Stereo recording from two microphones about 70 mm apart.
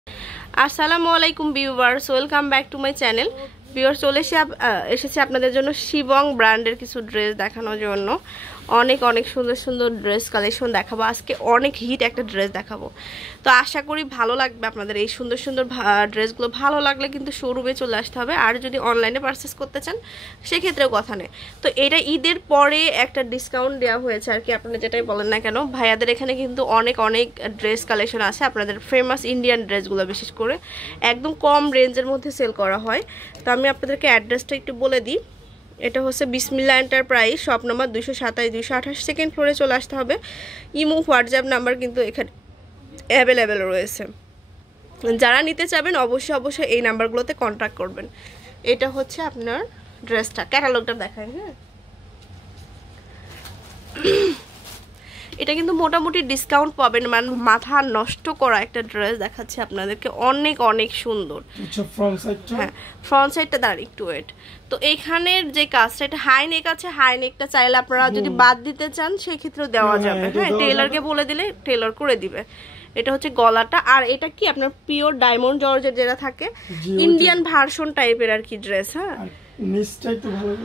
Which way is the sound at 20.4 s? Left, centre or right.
Centre.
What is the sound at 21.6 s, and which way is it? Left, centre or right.
Speech, centre.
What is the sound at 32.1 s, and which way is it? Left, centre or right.
A woman's voice, left.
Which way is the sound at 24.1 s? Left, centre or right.
Left.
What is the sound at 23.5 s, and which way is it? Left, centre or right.
A woman's voice, left.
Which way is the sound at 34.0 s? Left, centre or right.
Centre.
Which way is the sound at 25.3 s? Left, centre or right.
Centre.